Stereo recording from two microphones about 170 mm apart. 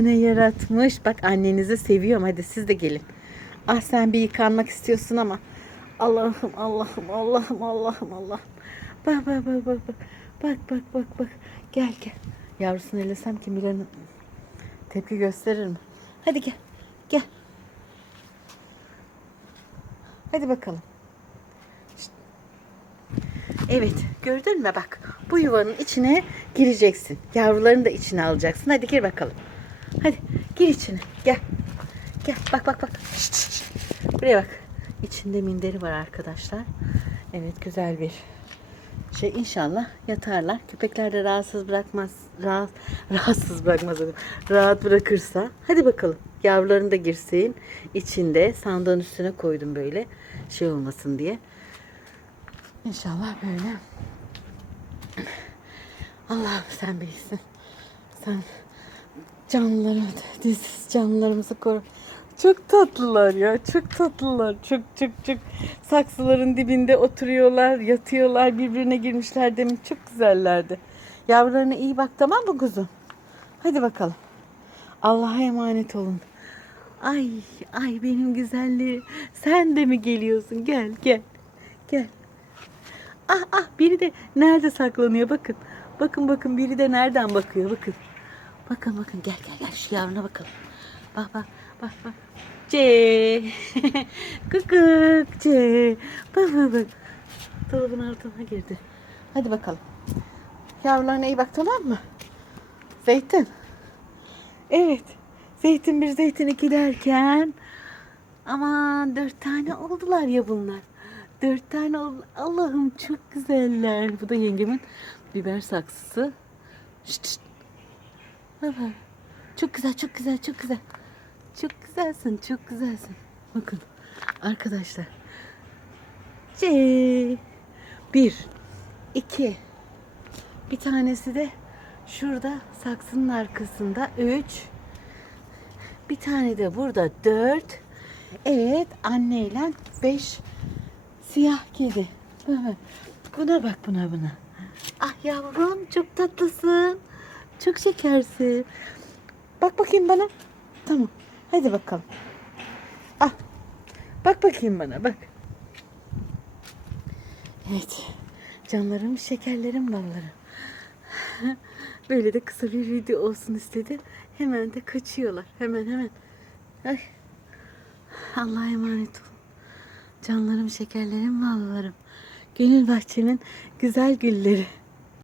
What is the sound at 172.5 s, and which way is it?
Speech, 30° right (ahead or behind).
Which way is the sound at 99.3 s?
25° right (ahead or behind).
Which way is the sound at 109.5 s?
10° right (ahead or behind).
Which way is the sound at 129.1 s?
15° right (ahead or behind).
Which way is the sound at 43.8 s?
15° right (ahead or behind).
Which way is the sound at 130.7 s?
25° right (ahead or behind).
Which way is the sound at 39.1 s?
25° right (ahead or behind).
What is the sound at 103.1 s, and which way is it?
Speech, 25° right (ahead or behind).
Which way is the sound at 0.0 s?
20° right (ahead or behind).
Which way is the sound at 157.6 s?
30° right (ahead or behind).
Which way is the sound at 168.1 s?
15° right (ahead or behind).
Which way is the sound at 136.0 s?
15° right (ahead or behind).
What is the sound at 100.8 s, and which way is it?
Speech, 15° right (ahead or behind).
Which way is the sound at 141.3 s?
25° right (ahead or behind).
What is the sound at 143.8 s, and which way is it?
A woman's voice, 5° right (ahead or behind).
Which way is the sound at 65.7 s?
10° right (ahead or behind).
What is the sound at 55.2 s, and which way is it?
Speech, 15° right (ahead or behind).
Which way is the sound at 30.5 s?
10° right (ahead or behind).